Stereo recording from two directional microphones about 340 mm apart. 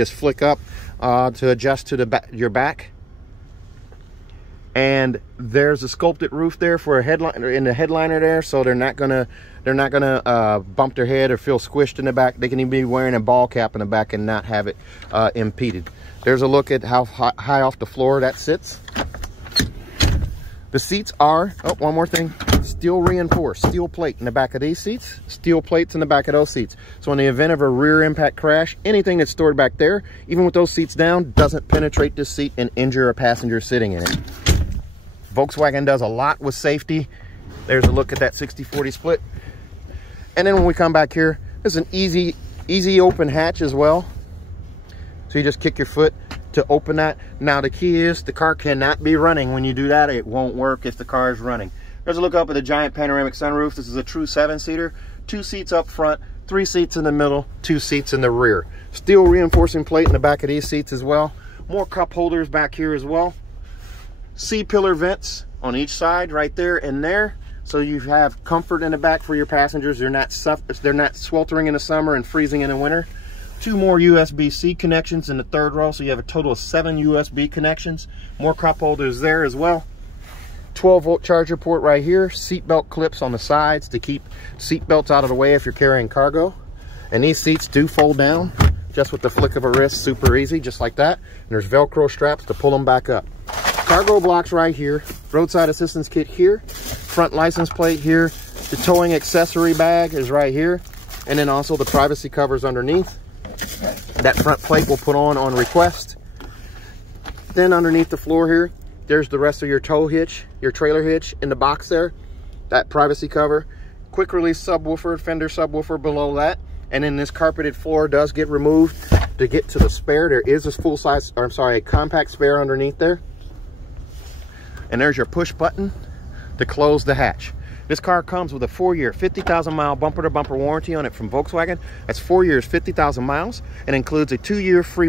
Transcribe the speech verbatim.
Just flick up uh, to adjust to the ba your back. And there's a sculpted roof there for a headliner in the headliner there, so they're not gonna they're not gonna uh, bump their head or feel squished in the back. They can even be wearing a ball cap in the back and not have it uh, impeded. There's a look at how high off the floor that sits. The seats are, oh, one more thing, steel reinforced, steel plate in the back of these seats, steel plates in the back of those seats. So in the event of a rear impact crash, anything that's stored back there, even with those seats down, doesn't penetrate this seat and injure a passenger sitting in it. Volkswagen does a lot with safety. There's a look at that sixty forty split. And then when we come back here, there's an easy, easy open hatch as well. So you just kick your foot to open that. Now the key is the car cannot be running. When you do that, it won't work if the car is running. There's a look up at the giant panoramic sunroof. This is a true seven-seater. Two seats up front, three seats in the middle, two seats in the rear. Steel reinforcing plate in the back of these seats as well. More cup holders back here as well. C-pillar vents on each side, right there and there. So you have comfort in the back for your passengers. They're not they're not sweltering in the summer and freezing in the winter. Two more U S B C connections in the third row, so you have a total of seven U S B connections. More cup holders there as well. twelve volt charger port right here. Seat belt clips on the sides to keep seat belts out of the way if you're carrying cargo. And these seats do fold down just with the flick of a wrist, super easy, just like that. And there's Velcro straps to pull them back up. Cargo blocks right here. Roadside assistance kit here. Front license plate here. The towing accessory bag is right here. And then also the privacy covers underneath. That front plate will put on on request. Then underneath the floor here, there's the rest of your tow hitch, your trailer hitch in the box there. That privacy cover. Quick release subwoofer, Fender subwoofer below that. And then this carpeted floor does get removed to get to the spare. There is a full size, or I'm sorry, a compact spare underneath there. And there's your push button to close the hatch. This car comes with a four-year, fifty thousand mile bumper-to-bumper warranty on it from Volkswagen. That's four years, fifty thousand miles, and includes a two-year free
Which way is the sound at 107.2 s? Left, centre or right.
Centre.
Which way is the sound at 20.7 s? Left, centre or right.
Centre.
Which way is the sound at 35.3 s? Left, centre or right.
Centre.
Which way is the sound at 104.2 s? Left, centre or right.
Centre.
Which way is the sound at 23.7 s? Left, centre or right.
Centre.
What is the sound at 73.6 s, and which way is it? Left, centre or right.
Speech, left.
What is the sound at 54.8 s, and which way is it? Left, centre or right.
Speech, centre.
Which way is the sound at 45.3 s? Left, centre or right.
Centre.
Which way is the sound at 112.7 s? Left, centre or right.
Centre.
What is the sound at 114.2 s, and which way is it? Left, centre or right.
Speech, centre.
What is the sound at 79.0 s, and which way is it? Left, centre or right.
Speech, centre.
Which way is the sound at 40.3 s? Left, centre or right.
Centre.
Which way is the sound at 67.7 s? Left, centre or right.
Centre.